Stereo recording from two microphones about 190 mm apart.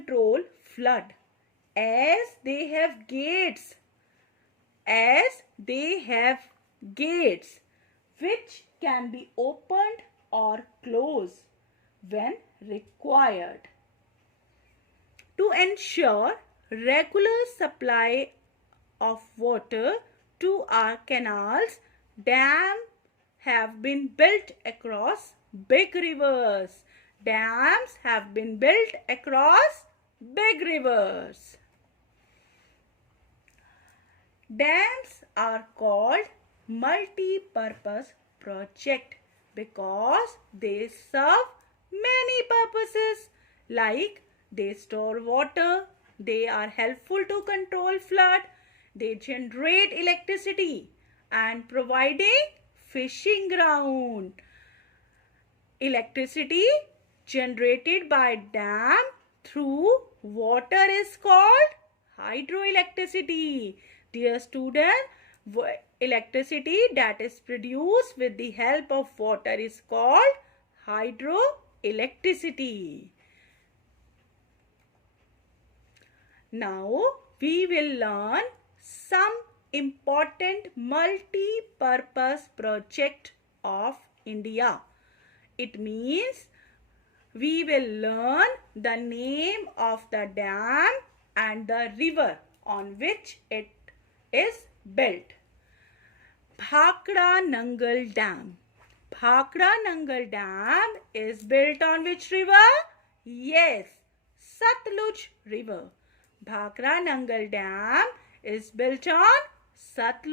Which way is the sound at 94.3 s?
60° left (ahead or behind).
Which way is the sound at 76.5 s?
60° left (ahead or behind).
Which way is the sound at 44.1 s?
60° left (ahead or behind).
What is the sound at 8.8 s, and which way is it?
Speech, 50° left (ahead or behind).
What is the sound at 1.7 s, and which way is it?
A woman's voice, 60° left (ahead or behind).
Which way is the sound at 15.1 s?
60° left (ahead or behind).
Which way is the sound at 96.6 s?
60° left (ahead or behind).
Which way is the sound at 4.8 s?
60° left (ahead or behind).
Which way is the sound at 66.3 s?
60° left (ahead or behind).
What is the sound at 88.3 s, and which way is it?
A woman's voice, 60° left (ahead or behind).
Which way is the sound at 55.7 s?
60° left (ahead or behind).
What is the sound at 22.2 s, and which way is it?
A woman's voice, 60° left (ahead or behind).